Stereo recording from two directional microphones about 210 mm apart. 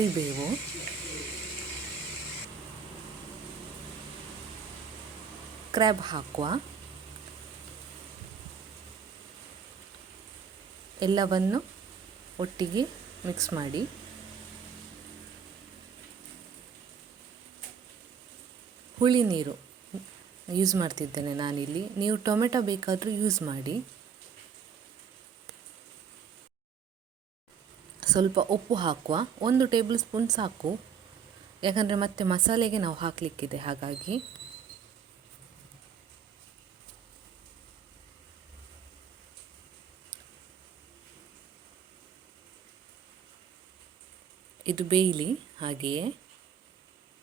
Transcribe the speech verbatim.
বেবো crab ಹಾಕುವ. ಎಲ್ಲವನ್ನು ಒಟ್ಟಿಗೆ ಮಿಕ್ಸ್ ಮಾಡಿ. ಹುಳಿ ನೀರು ಯೂಸ್ ಮಾಡ್ತಿದ್ದೇನೆ ನಾನಿಲ್ಲಿ. ನೀವು ಟೊಮೆಟೊ ಬೇಕಾದರೂ ಯೂಸ್ ಮಾಡಿ. ಸ್ವಲ್ಪ ಉಪ್ಪು ಹಾಕುವ. ಒಂದು ಟೇಬಲ್ ಸ್ಪೂನ್ ಸಾಕು, ಯಾಕಂದರೆ ಮತ್ತೆ ಮಸಾಲೆಗೆ ನಾವು ಹಾಕಲಿಕ್ಕಿದೆ, ಹಾಗಾಗಿ. ಇದು ಬೇಯಲಿ ಹಾಗೆಯೇ.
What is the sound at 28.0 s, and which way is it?
A woman's voice, 20° right (ahead or behind).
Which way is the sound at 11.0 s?
20° right (ahead or behind).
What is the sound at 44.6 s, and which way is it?
A woman's voice, 20° right (ahead or behind).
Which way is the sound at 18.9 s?
20° right (ahead or behind).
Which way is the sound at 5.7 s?
20° right (ahead or behind).